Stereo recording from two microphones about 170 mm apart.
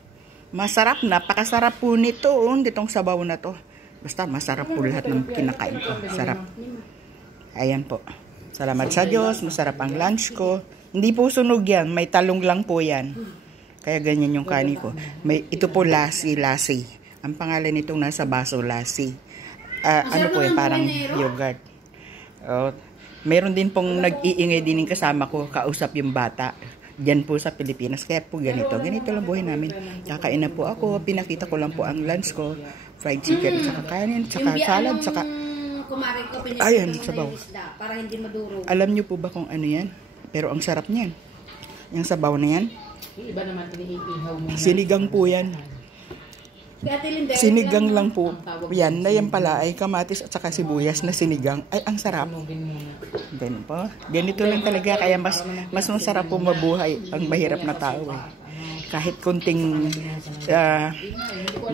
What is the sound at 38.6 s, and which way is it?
Speech, 10° right (ahead or behind).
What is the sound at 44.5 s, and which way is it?
Speech, 15° right (ahead or behind).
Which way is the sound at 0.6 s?
15° right (ahead or behind).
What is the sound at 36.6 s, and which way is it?
Speech, 20° right (ahead or behind).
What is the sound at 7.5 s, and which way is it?
Speech, 15° right (ahead or behind).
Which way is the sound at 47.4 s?
20° right (ahead or behind).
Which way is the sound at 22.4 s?
10° right (ahead or behind).